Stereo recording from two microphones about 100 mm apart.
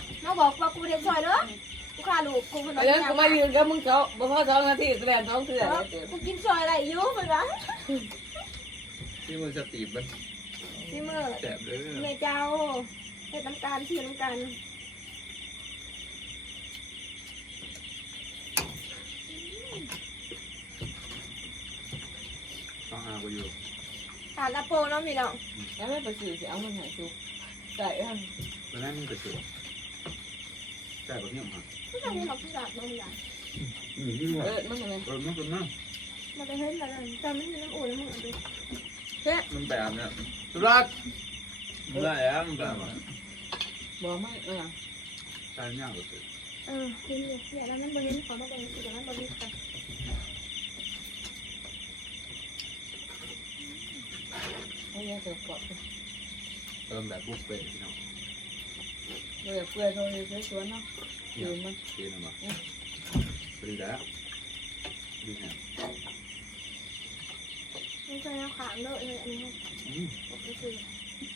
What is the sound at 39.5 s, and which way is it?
Speech, centre (ahead or behind).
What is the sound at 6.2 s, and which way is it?
Speech, 15° left (ahead or behind).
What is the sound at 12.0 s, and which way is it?
Speech, 25° left (ahead or behind).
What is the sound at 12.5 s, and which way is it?
Speech, 10° left (ahead or behind).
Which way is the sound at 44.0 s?
45° right (ahead or behind).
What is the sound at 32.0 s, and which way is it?
Speech, 5° left (ahead or behind).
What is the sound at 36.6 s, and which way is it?
Speech, 25° left (ahead or behind).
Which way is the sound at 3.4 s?
50° right (ahead or behind).